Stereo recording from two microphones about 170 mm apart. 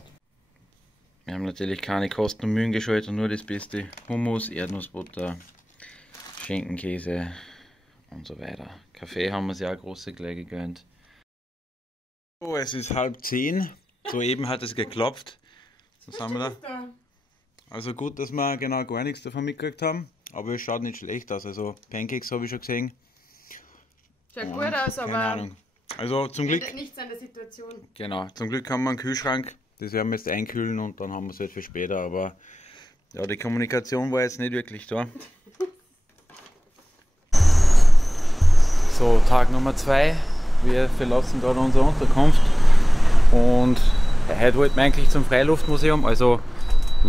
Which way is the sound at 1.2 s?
Centre (ahead or behind).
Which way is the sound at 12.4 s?
20° left (ahead or behind).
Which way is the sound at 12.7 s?
40° left (ahead or behind).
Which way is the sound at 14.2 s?
35° left (ahead or behind).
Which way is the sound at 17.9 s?
50° left (ahead or behind).